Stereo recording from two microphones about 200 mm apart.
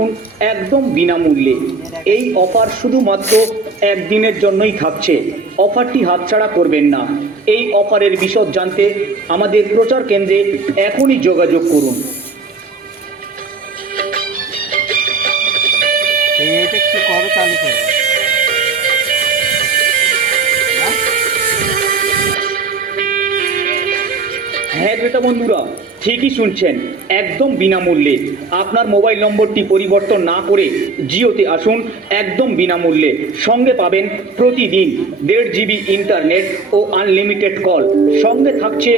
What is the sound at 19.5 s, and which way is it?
Music, 45° right (ahead or behind).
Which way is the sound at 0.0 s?
45° right (ahead or behind).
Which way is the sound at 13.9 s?
45° right (ahead or behind).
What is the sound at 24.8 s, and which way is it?
A man's voice, 45° right (ahead or behind).